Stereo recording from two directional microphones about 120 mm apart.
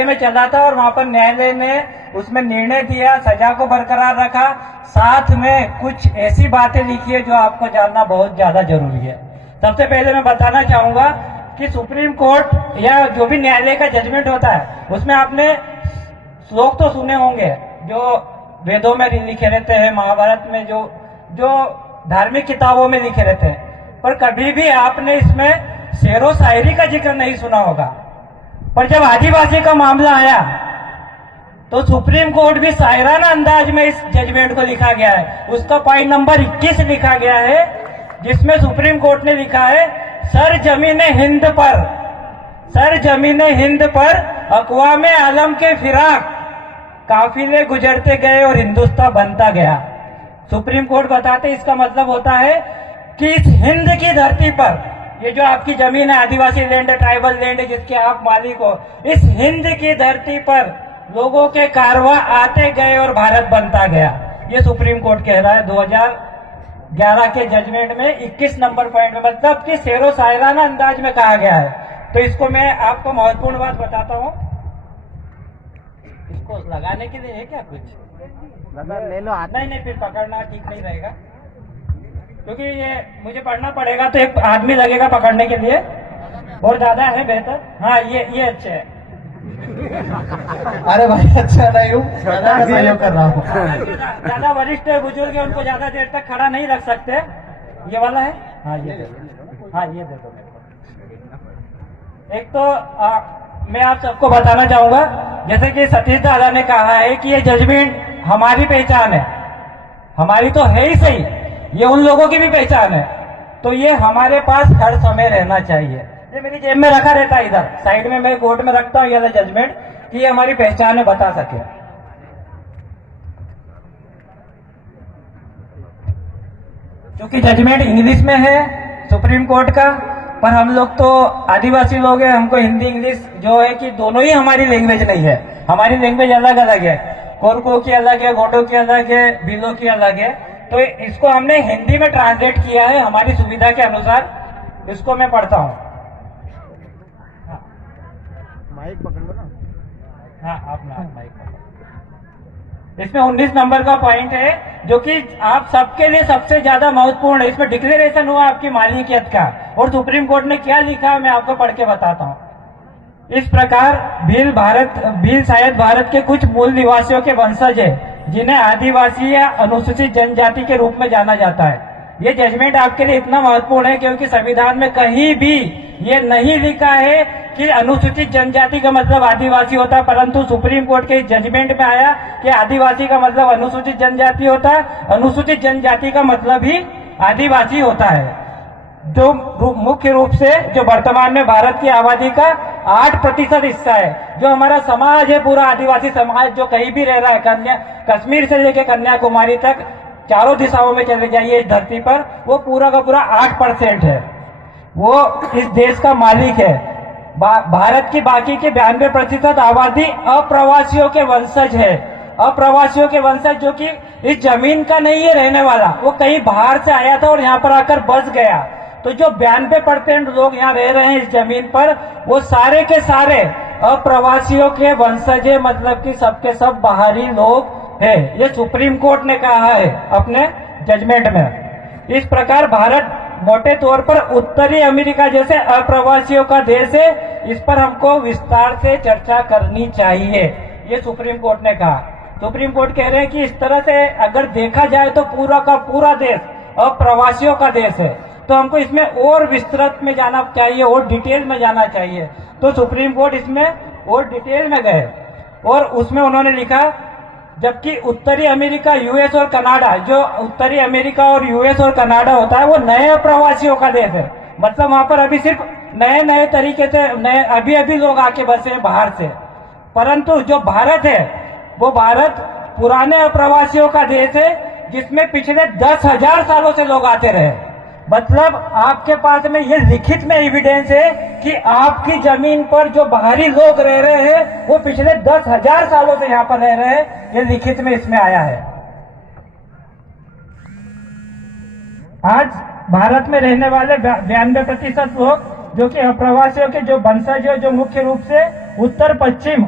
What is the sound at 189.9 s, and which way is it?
A man's voice, 50° left (ahead or behind).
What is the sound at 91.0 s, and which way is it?
Speech, 50° left (ahead or behind).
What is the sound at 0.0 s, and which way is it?
A man's voice, 40° left (ahead or behind).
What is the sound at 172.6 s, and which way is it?
A man's voice, 45° left (ahead or behind).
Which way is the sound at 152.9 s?
55° left (ahead or behind).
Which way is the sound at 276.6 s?
45° left (ahead or behind).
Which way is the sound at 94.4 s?
40° left (ahead or behind).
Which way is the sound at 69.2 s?
40° left (ahead or behind).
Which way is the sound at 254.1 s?
45° left (ahead or behind).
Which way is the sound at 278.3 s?
35° left (ahead or behind).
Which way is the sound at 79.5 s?
30° left (ahead or behind).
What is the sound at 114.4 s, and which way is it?
A man's voice, 30° left (ahead or behind).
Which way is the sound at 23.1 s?
40° left (ahead or behind).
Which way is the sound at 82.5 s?
50° left (ahead or behind).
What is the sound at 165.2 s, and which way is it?
A man's voice, 45° left (ahead or behind).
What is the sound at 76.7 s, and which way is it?
Speech, 45° left (ahead or behind).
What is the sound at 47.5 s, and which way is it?
Speech, 40° left (ahead or behind).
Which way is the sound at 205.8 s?
40° left (ahead or behind).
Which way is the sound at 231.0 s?
45° left (ahead or behind).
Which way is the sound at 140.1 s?
70° left (ahead or behind).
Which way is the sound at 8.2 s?
40° left (ahead or behind).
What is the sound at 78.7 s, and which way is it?
A man's voice, centre (ahead or behind).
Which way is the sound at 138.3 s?
30° left (ahead or behind).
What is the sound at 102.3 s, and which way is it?
A man's voice, 40° left (ahead or behind).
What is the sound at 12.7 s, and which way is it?
A man's voice, 45° left (ahead or behind).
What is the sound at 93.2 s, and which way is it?
Speech, centre (ahead or behind).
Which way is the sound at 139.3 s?
15° left (ahead or behind).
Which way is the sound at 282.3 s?
45° left (ahead or behind).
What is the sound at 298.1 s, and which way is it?
A man's voice, 15° left (ahead or behind).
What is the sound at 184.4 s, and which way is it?
A man's voice, 45° left (ahead or behind).